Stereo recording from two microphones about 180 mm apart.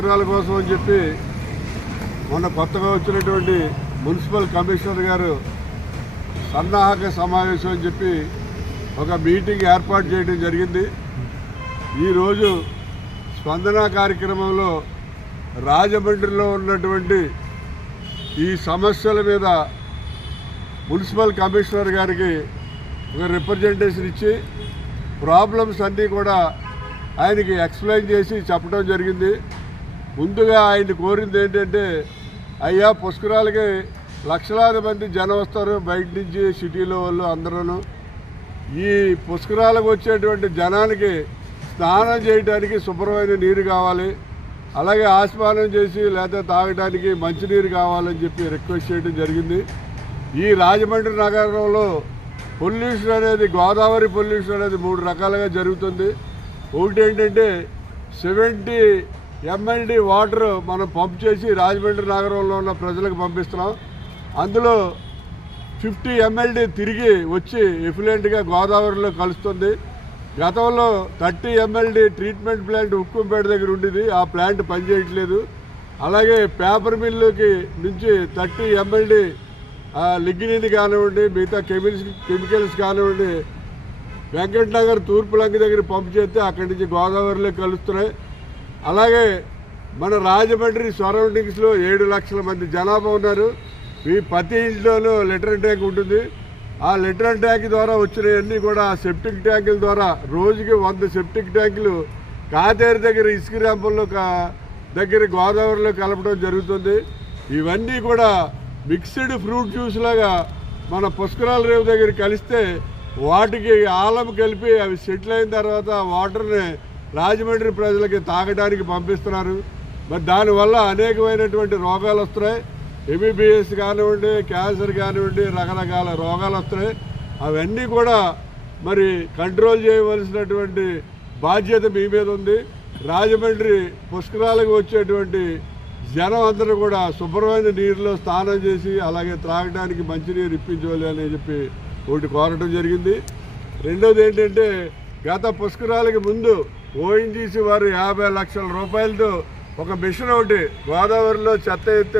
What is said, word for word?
కోసం అని చెప్పి మొన్న కొత్తగా వచ్చినటువంటి మున్సిపల్ కమిషనర్ గారు సన్నాహక సమావేశం అని చెప్పి ఒక మీటింగ్ ఏర్పాటు చేయడం జరిగింది. ఈరోజు స్పందన కార్యక్రమంలో రాజమండ్రిలో ఉన్నటువంటి ఈ సమస్యల మీద మున్సిపల్ కమిషనర్ గారికి ఒక రిప్రజెంటేషన్ ఇచ్చి ప్రాబ్లమ్స్ అన్నీ కూడా ఆయనకి ఎక్స్ప్లెయిన్ చేసి చెప్పడం జరిగింది. ముందుగా ఆయన కోరింది ఏంటంటే, అయ్యా పుష్కరాలకి లక్షలాది మంది జనం వస్తారు బయట నుంచి, సిటీలో వాళ్ళు అందరూ. ఈ పుష్కరాలకు వచ్చేటువంటి జనానికి స్నానం చేయడానికి శుభ్రమైన నీరు కావాలి, అలాగే ఆస్మానం చేసి లేదా తాగడానికి మంచినీరు కావాలని చెప్పి రిక్వెస్ట్ చేయడం జరిగింది. ఈ రాజమండ్రి నగరంలో పొల్యూషన్ అనేది, గోదావరి పొల్యూషన్ అనేది మూడు రకాలుగా జరుగుతుంది. ఒకటి ఏంటంటే సెవెంటీ ఎంఎల్డి వాటర్ మనం పంప్ చేసి రాజమండ్రి నగరంలో ఉన్న ప్రజలకు పంపిస్తున్నాం. అందులో ఫిఫ్టీ ఎంఎల్డి తిరిగి వచ్చి ఎఫ్లూయెంట్గా గోదావరిలో కలుస్తుంది. గతంలో thirty MLD treatment plant Ukkumpeta దగ్గర ఉండేది, ఆ ప్లాంట్ పనిచేయట్లేదు. అలాగే పేపర్ మిల్లుకి నుంచి థర్టీ ఎంఎల్డి లిగ్నిన్ కానివ్వండి, మిగతా కెమికల్స్ కెమికల్స్ కానివ్వండి వెంకటనగర్ తూర్పు లంక దగ్గర పంపు చేస్తే అక్కడి నుంచి గోదావరిలో కలుస్తున్నాయి. అలాగే మన రాజమండ్రి సరౌండింగ్స్లో ఏడు లక్షల మంది జనాభా ఉన్నారు. ఈ ప్రతి ఇంట్లోనూ లిటర్ ట్యాంక్ ఉంటుంది. ఆ లిటర్ ట్యాంక్ ద్వారా వచ్చినవన్నీ కూడా సెప్టిక్ ట్యాంకుల ద్వారా రోజుకి వంద సెప్టిక్ ట్యాంకులు కాతేరు దగ్గర ఇసుక ర్యాంపుల్లో దగ్గర గోదావరిలో కలపడం జరుగుతుంది. ఇవన్నీ కూడా మిక్స్డ్ ఫ్రూట్ జ్యూస్ లాగా మన పుష్కరాల రేవు దగ్గర కలిస్తే వాటికి ఆలం కలిపి అవి సెటిల్ అయిన తర్వాత వాటర్ని రాజమండ్రి ప్రజలకి తాగడానికి పంపిస్తున్నారు. మరి దానివల్ల అనేకమైనటువంటి రోగాలు వస్తున్నాయి. ఎంబీబీఎస్ కానివ్వండి, క్యాన్సర్ కానివ్వండి, రకరకాల రోగాలు వస్తున్నాయి. అవన్నీ కూడా మరి కంట్రోల్ చేయవలసినటువంటి బాధ్యత మీ మీద ఉంది. రాజమండ్రి పుష్కరాలకు వచ్చేటువంటి జనం అందరూ కూడా శుభ్రమైన నీరులో స్నానం చేసి అలాగే త్రాగడానికి మంచినీరు ఇప్పించాలి అని చెప్పి ఒకటి కోరటం జరిగింది. రెండోది ఏంటంటే, గత పుష్కరాలకి ముందు ఓఎన్జీసీ వారు యాభై లక్షల రూపాయలతో ఒక మిషన్ ఒకటి గోదావరిలో చెత్త ఎత్తే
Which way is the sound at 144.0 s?
Centre (ahead or behind).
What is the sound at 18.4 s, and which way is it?
Speech, centre (ahead or behind).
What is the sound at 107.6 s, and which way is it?
A man's voice, centre (ahead or behind).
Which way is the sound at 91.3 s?
10° left (ahead or behind).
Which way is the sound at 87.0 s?
5° left (ahead or behind).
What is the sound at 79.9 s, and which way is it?
Speech, 5° left (ahead or behind).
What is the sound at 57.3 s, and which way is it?
Speech, 5° left (ahead or behind).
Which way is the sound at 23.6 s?
Centre (ahead or behind).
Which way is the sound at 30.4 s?
5° left (ahead or behind).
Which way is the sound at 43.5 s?
5° left (ahead or behind).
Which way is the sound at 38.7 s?
Centre (ahead or behind).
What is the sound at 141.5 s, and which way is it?
A man's voice, 5° left (ahead or behind).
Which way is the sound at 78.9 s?
30° left (ahead or behind).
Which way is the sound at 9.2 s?
Centre (ahead or behind).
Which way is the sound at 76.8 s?
5° left (ahead or behind).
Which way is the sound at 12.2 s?
5° left (ahead or behind).